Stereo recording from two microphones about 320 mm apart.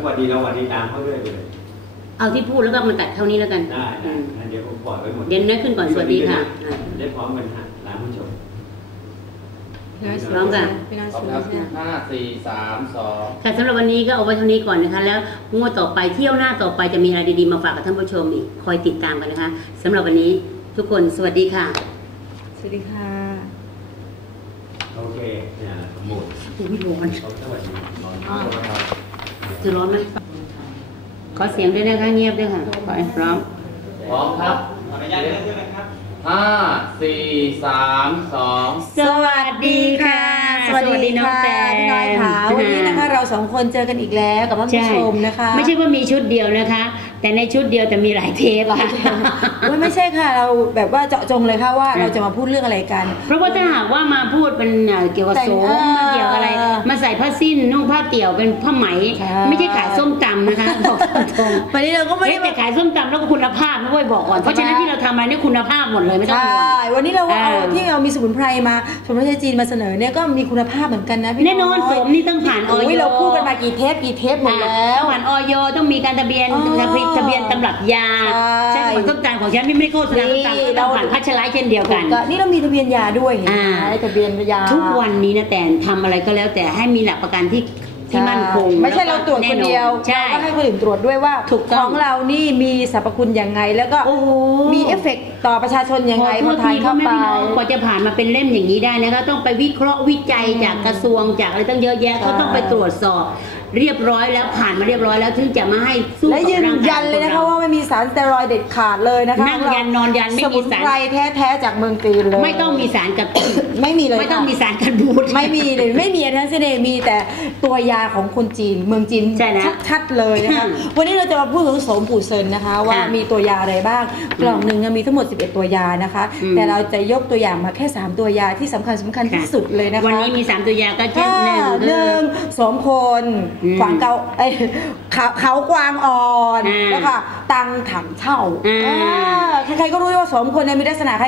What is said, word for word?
วันดีเราวันดีตามเขาด้วยเลยเอาที่พูดแล้วก็มันตัดเท่านี้แล้วกันได้ได้เดี๋ยวผมปล่อยไว้หมดเดี๋ยวนั้นขึ้นก่อนสวัสดีค่ะได้พร้อมกันฮะหลานผู้ชมพร้อมกันห้าสี่สามสองค่ะสำหรับวันนี้ก็เอาไว้เท่านี้ก่อนนะคะแล้วงวดต่อไปเที่ยวหน้าต่อไปจะมีอะไรดีๆมาฝากกับท่านผู้ชมอีกคอยติดตามกันนะคะสำหรับวันนี้ทุกคนสวัสดีค่ะสวัสดีค่ะโอเคเนี่ยหมดอุ้ยร้อนสวัสดีร้อนจะร้อนไหมขอเสียงด้วยนะคะเงียบด้วยค่ะขอให้พร้อมพร้อมครับขออนุญาตเริ่มด้วยนะครับห้าสี่สามสองสวัสดีค่ะสวัสดีน้องแปนพี่น้อยค่ะวันนี้นะคะเราสองคนเจอกันอีกแล้วกับท่านผู้ชมนะคะไม่ใช่ว่ามีชุดเดียวนะคะแต่ในชุดเดียวแต่มีหลายเทปค่ะไม่ใช่ค่ะเราแบบว่าเจาะจงเลยค่ะว่าเราจะมาพูดเรื่องอะไรกันเพราะว่าถ้าหากว่ามาพูดเป็นเกี่ยวกับโสมเกี่ยวกับอะไรมาใส่ผ้าสิ้นนุ่งผ้าเตี่ยวเป็นผ้าไหมไม่ใช่ขายส้มตำนะคะบอกตรงวันนี้เราก็ไม่ได้แต่ขายส้มตำแล้วก็คุณภาพนะเว้ยบอกก่อนเพราะฉะนั้นที่เราทำอะไรนี่คุณภาพหมดเลยไม่ต้องห่วงวันนี้เราเอาที่เรามีสมุนไพรมาสมุนไพรจีนมาเสนอเนี่ยก็มีคุณภาพเหมือนกันนะพี่แน่นอนโสมนี่ต้องผ่านออยเราพูดกันมากี่เทปกี่เทปหมดแล้วผ่านออยต้องมีการทะเบียนทะเบียนตำรับยาใช่ของต้นตาลของฉันไม่ได้โฆษณาต้นตาลต้องผ่านพัชไลท์เช่นเดียวกันนี่เรามีทะเบียนยาด้วยเห็นไหมทะเบียนยาทุกวันนี้นะแต่ทำอะไรก็แล้วแต่ให้มีหลักประกันที่ที่มั่นคงไม่ใช่เราตรวจคนเดียวก็ให้คนอื่นตรวจด้วยว่าของเรานี่มีสรรพคุณยังไงแล้วก็มีเอฟเฟกต์ต่อประชาชนยังไงพอทานเข้าไปกว่าจะผ่านมาเป็นเล่มอย่างนี้ได้นะคะต้องไปวิเคราะห์วิจัยจากกระทรวงจากอะไรตั้งเยอะแยะเขาต้องไปตรวจสอบเรียบร้อยแล้วผ่านมาเรียบร้อยแล้วถึงจะมาให้สู้กับร่างกายและยืนยันเลยนะคะว่าไม่มีสารสเตียรอยด์เด็ดขาดเลยนะคะนั่งยันนอนยันไม่มีสารสมุนไพรแท้ๆจากเมืองจีนเลยไม่ต้องมีสารกันไม่มีเลยไม่ต้องมีสารกันบูดไม่มีเลยไม่มีทั้งสิ้นมีแต่ตัวยาของคนจีนเมืองจีนชัดๆเลยนะคะวันนี้เราจะมาพูดถึงโสมปู่เซินนะคะว่ามีตัวยาอะไรบ้างกล่องหนึ่งมีทั้งหมดสิบเอ็ดตัวยานะคะแต่เราจะยกตัวอย่างมาแค่สามตัวยาที่สำคัญสำคัญที่สุดเลยนะคะวันนี้มีสามตัวยาก็เช่นหนึ่งหนึ่งโสมโคนขวางเกาเขาเขากวางอ่อนแล้วค่ะตังถังเช่าใครๆก็รู้ว่าโสมโคนมีลักษณะ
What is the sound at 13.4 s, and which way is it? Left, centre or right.
A woman's voice, right.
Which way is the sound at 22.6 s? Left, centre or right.
Left.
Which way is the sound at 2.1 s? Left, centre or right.
Right.